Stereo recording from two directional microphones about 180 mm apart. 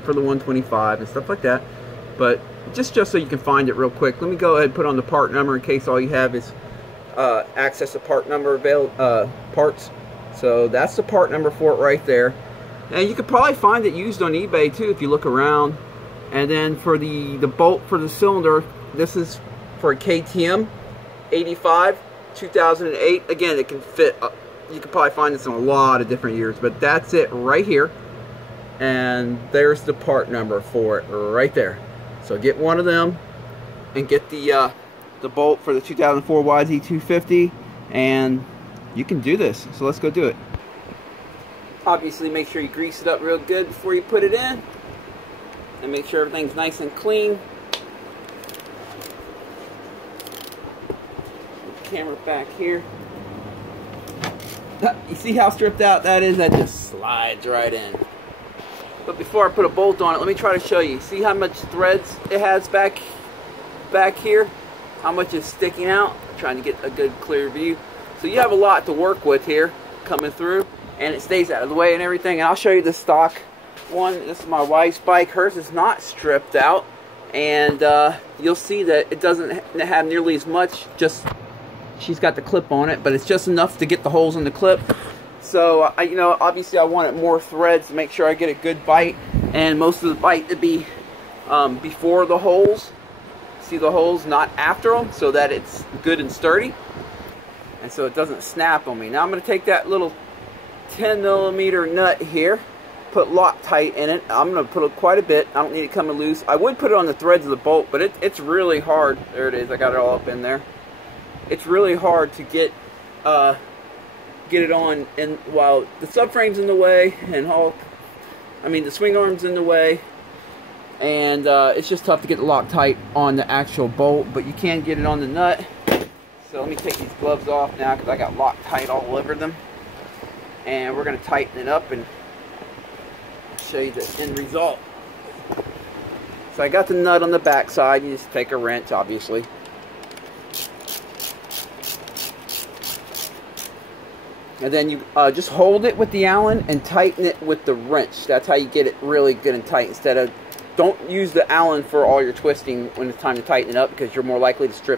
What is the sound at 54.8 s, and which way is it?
Speech, 40° right (ahead or behind).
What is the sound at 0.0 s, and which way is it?
Speech, centre (ahead or behind).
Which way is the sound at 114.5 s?
50° right (ahead or behind).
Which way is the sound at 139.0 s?
25° right (ahead or behind).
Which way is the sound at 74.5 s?
Centre (ahead or behind).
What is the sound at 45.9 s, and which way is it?
Speech, 30° right (ahead or behind).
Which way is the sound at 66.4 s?
10° right (ahead or behind).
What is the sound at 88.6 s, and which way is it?
Speech, centre (ahead or behind).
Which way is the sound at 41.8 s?
15° right (ahead or behind).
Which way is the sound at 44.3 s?
20° right (ahead or behind).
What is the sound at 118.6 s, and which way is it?
Speech, 50° right (ahead or behind).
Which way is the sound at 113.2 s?
40° right (ahead or behind).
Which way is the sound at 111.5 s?
10° right (ahead or behind).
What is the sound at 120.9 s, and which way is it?
Speech, 25° right (ahead or behind).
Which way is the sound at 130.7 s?
5° right (ahead or behind).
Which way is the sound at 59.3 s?
5° right (ahead or behind).